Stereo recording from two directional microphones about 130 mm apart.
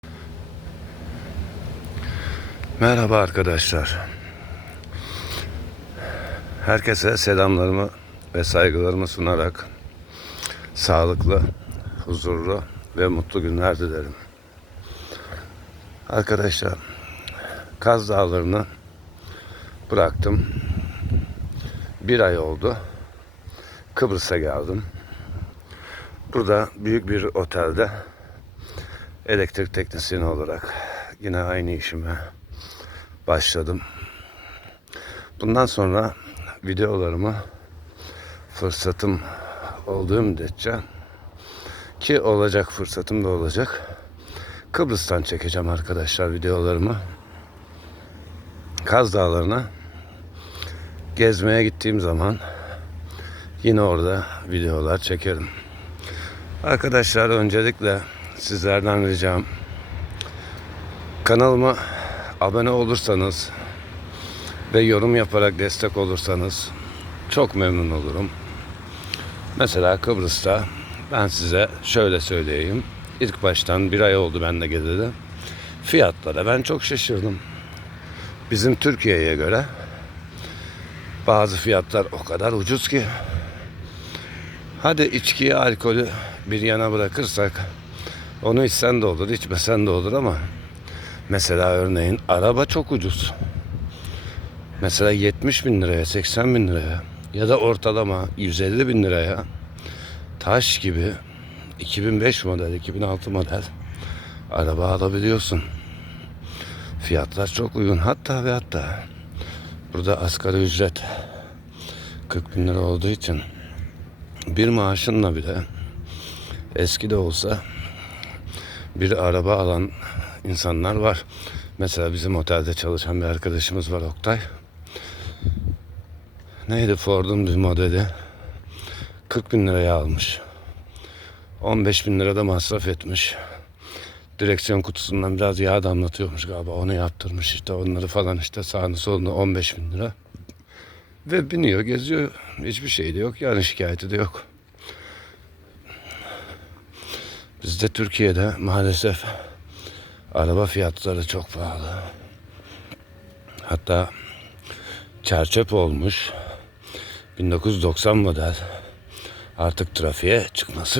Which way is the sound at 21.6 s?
35° right (ahead or behind).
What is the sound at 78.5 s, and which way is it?
Speech, 25° right (ahead or behind).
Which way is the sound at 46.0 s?
35° right (ahead or behind).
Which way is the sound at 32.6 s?
30° right (ahead or behind).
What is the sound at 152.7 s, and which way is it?
Vehicle, 55° right (ahead or behind).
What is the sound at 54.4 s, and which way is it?
Speech, 35° right (ahead or behind).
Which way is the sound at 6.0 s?
15° right (ahead or behind).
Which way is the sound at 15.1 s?
35° right (ahead or behind).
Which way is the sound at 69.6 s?
35° right (ahead or behind).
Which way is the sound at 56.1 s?
30° right (ahead or behind).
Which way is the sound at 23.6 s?
30° right (ahead or behind).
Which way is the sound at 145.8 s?
40° right (ahead or behind).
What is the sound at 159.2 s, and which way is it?
Speech, 50° right (ahead or behind).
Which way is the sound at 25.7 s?
15° right (ahead or behind).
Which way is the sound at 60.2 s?
30° right (ahead or behind).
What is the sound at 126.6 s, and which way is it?
Speech, 35° right (ahead or behind).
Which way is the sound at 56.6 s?
20° right (ahead or behind).